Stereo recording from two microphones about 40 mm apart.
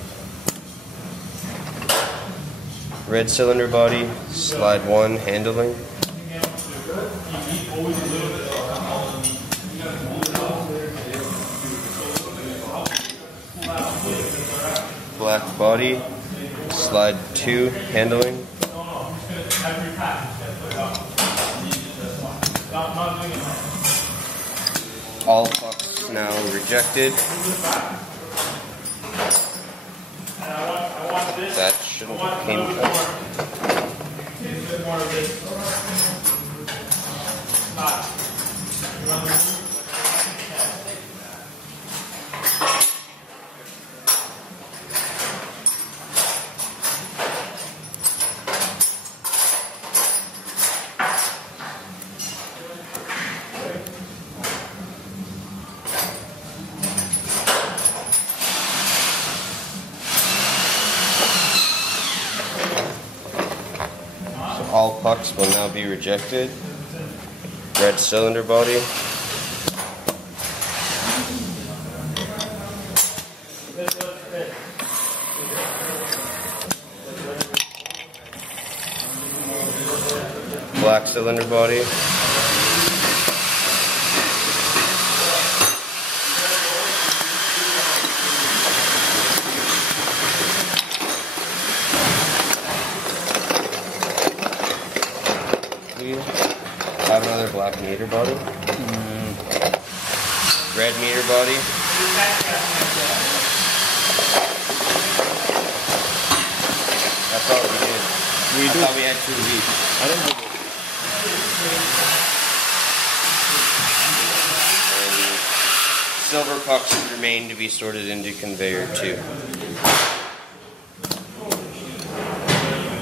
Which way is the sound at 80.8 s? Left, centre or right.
Right.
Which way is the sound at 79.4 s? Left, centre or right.
Right.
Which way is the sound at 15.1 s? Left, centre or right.
Right.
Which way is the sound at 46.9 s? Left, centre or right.
Centre.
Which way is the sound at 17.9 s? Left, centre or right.
Right.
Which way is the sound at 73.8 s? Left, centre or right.
Centre.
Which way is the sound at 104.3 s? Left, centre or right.
Centre.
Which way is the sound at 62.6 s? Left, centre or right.
Right.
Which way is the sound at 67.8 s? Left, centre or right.
Right.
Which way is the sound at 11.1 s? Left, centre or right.
Centre.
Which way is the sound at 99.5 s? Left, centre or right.
Right.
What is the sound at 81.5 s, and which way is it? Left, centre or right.
Cutlery, right.